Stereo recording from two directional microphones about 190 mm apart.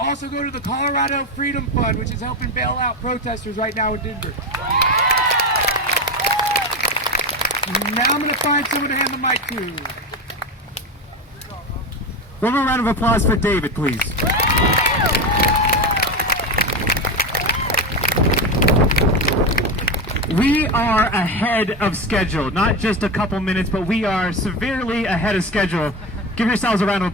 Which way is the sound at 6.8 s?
60° left (ahead or behind).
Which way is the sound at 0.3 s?
50° left (ahead or behind).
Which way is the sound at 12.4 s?
10° left (ahead or behind).